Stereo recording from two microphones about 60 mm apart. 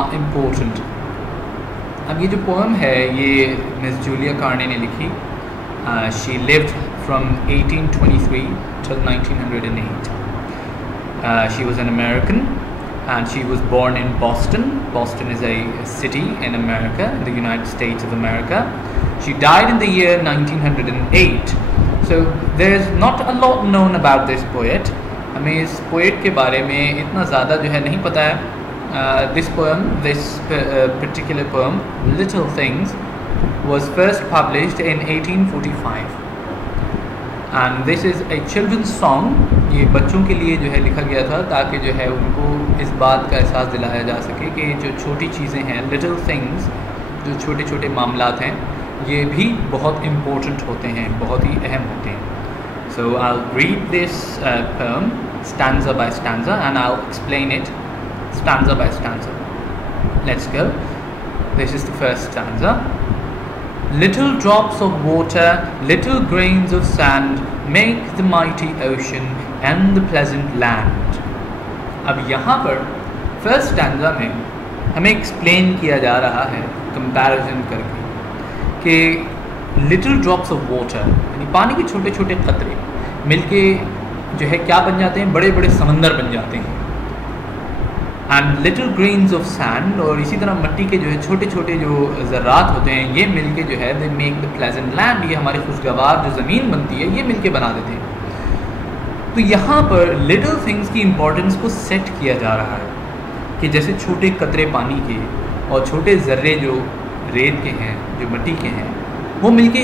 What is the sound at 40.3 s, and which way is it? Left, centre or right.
Speech, centre.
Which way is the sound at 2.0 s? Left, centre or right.
Left.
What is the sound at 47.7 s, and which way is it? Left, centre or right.
A man's voice, left.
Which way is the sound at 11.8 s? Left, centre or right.
Centre.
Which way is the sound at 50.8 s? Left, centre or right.
Centre.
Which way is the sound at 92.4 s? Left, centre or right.
Centre.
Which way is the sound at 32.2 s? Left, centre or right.
Centre.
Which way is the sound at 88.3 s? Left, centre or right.
Centre.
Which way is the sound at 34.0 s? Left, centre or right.
Centre.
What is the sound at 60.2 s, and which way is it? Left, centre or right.
A man's voice, centre.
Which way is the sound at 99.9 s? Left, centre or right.
Centre.